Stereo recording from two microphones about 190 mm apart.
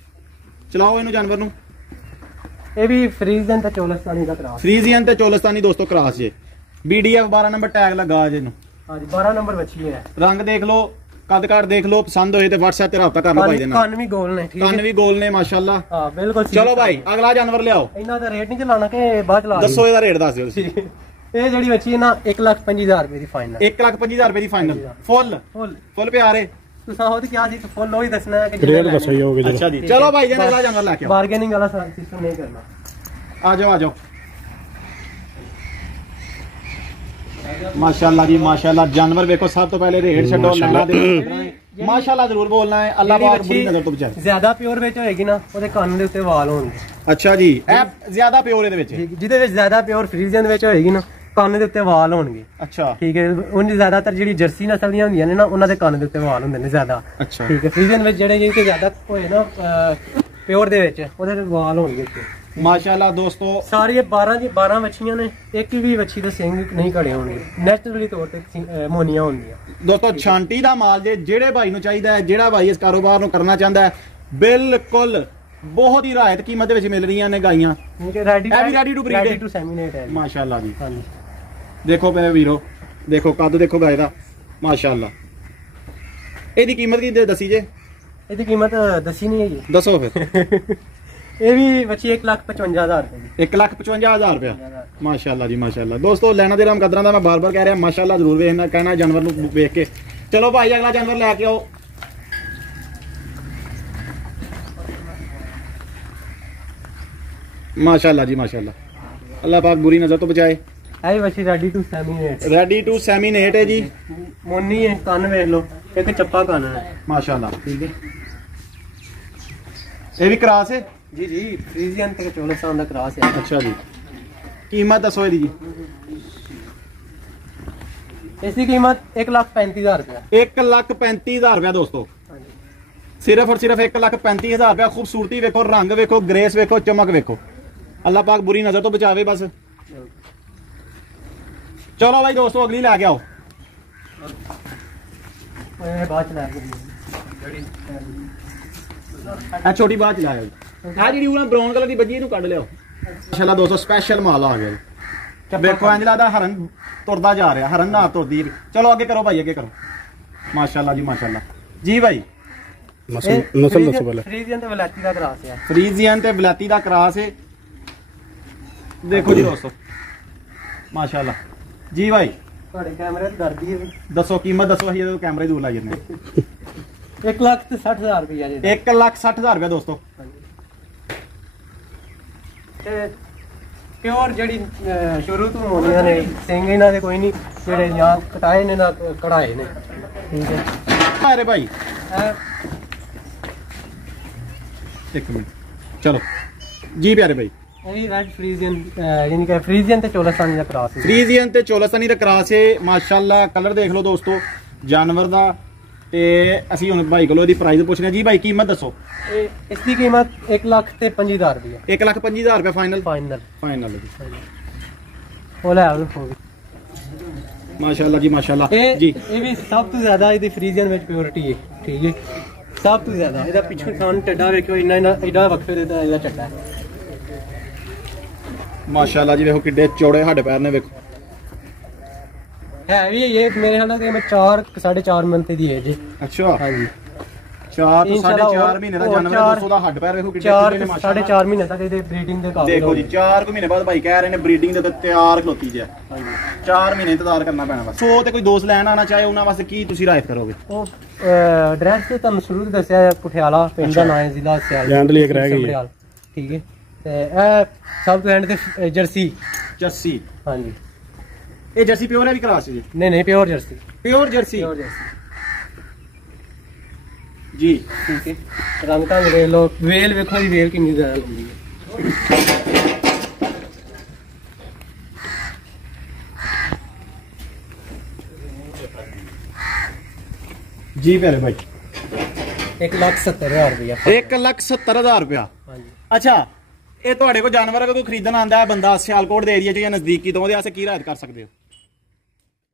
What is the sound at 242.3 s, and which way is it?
Speech, 25° left (ahead or behind).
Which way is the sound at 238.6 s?
65° right (ahead or behind).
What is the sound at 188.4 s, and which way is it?
Speech, 20° left (ahead or behind).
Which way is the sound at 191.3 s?
70° right (ahead or behind).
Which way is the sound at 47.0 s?
65° right (ahead or behind).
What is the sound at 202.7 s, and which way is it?
Speech, 65° right (ahead or behind).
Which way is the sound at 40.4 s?
5° left (ahead or behind).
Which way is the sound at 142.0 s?
55° right (ahead or behind).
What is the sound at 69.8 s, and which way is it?
A man's voice, 65° right (ahead or behind).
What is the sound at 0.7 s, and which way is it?
Speech, 65° right (ahead or behind).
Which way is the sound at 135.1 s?
60° right (ahead or behind).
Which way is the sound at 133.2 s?
65° right (ahead or behind).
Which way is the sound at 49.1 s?
20° left (ahead or behind).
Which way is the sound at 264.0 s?
55° left (ahead or behind).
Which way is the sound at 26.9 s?
25° left (ahead or behind).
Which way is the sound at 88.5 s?
10° right (ahead or behind).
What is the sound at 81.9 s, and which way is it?
A man's voice, 65° right (ahead or behind).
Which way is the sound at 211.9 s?
65° right (ahead or behind).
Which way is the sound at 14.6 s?
65° right (ahead or behind).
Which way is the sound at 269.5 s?
25° left (ahead or behind).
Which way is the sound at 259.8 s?
55° left (ahead or behind).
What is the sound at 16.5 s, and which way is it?
Speech, 65° right (ahead or behind).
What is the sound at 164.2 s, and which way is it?
Speech, 10° left (ahead or behind).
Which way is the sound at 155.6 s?
60° right (ahead or behind).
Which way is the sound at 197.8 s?
30° left (ahead or behind).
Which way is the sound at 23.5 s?
65° right (ahead or behind).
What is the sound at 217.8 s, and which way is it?
Speech, 65° right (ahead or behind).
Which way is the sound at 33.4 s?
65° right (ahead or behind).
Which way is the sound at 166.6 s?
65° right (ahead or behind).